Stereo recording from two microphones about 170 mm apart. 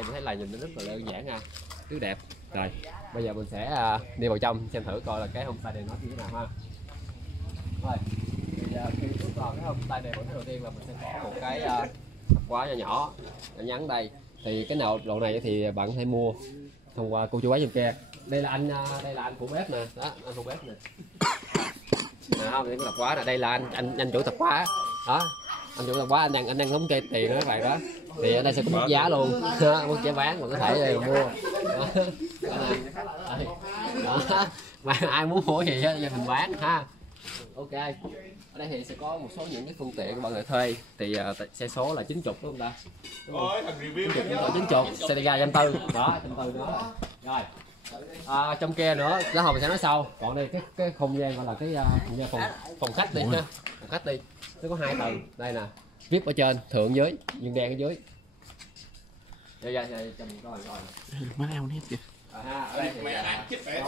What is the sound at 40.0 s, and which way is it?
Speech, 15° right (ahead or behind).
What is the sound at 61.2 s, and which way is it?
Speech, centre (ahead or behind).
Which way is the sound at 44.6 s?
35° left (ahead or behind).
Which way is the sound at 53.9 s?
15° right (ahead or behind).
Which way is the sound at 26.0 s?
35° right (ahead or behind).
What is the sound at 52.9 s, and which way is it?
Speech, 30° right (ahead or behind).